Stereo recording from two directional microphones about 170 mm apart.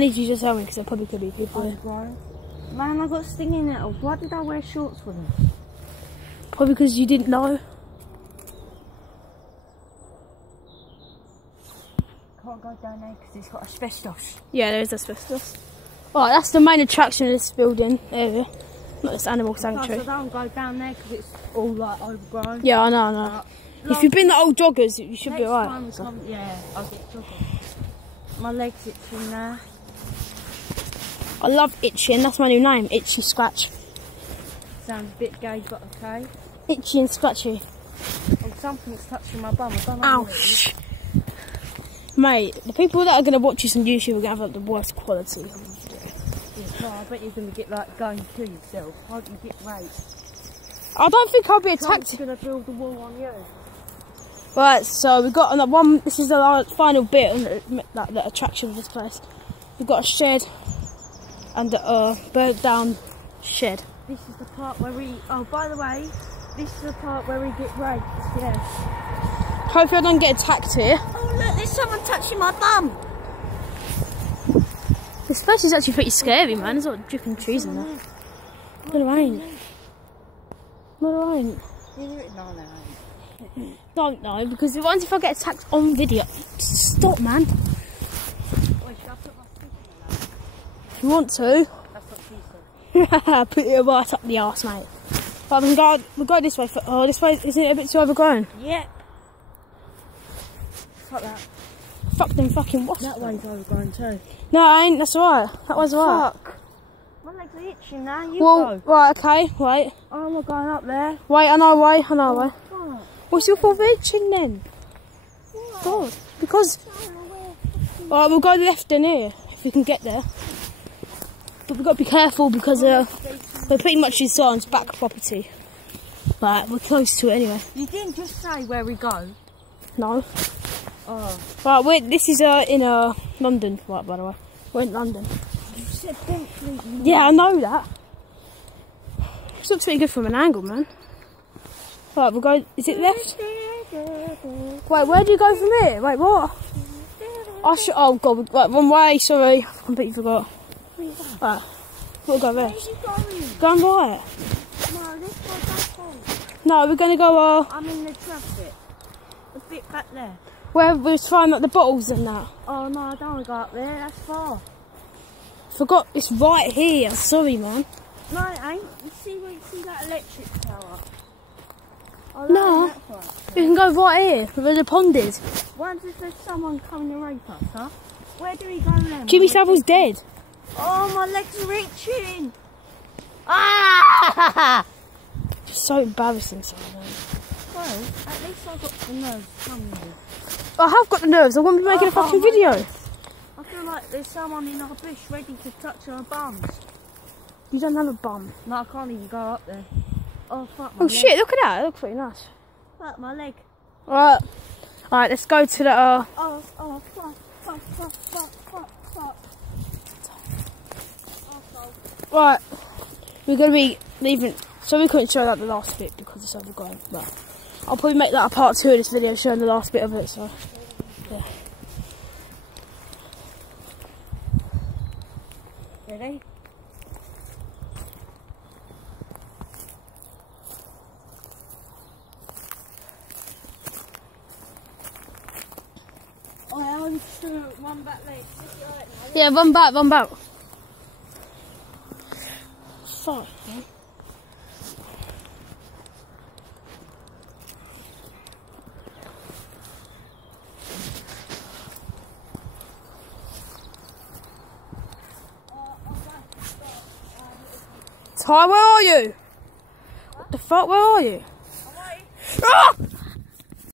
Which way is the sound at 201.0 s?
10° left (ahead or behind).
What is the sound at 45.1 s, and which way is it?
Speech, 20° left (ahead or behind).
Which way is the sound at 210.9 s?
20° right (ahead or behind).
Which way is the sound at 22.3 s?
10° left (ahead or behind).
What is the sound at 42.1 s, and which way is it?
Speech, 30° left (ahead or behind).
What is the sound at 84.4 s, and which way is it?
Speech, 25° left (ahead or behind).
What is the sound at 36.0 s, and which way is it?
Speech, centre (ahead or behind).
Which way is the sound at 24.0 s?
55° left (ahead or behind).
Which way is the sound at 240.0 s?
15° left (ahead or behind).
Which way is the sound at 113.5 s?
15° left (ahead or behind).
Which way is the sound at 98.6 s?
5° right (ahead or behind).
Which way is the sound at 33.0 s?
25° left (ahead or behind).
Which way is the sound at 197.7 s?
20° left (ahead or behind).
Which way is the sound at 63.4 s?
10° left (ahead or behind).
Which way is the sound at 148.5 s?
30° left (ahead or behind).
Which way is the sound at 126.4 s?
35° left (ahead or behind).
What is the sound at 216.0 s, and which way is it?
Speech, 35° left (ahead or behind).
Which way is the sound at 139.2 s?
30° left (ahead or behind).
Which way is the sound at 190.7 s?
20° left (ahead or behind).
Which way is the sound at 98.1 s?
15° left (ahead or behind).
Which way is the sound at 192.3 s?
30° left (ahead or behind).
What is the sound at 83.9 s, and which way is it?
Speech, 40° left (ahead or behind).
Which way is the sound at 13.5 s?
15° left (ahead or behind).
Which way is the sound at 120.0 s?
30° left (ahead or behind).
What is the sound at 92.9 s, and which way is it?
Speech, 35° left (ahead or behind).